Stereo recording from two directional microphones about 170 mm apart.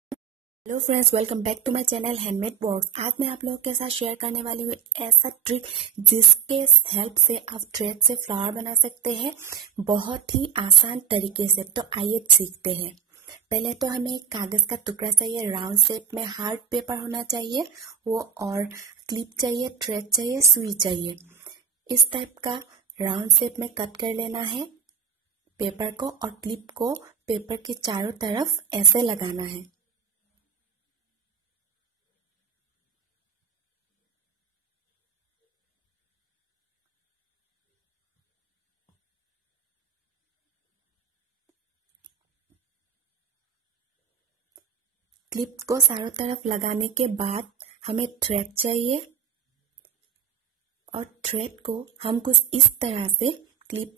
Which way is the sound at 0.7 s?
45° right (ahead or behind).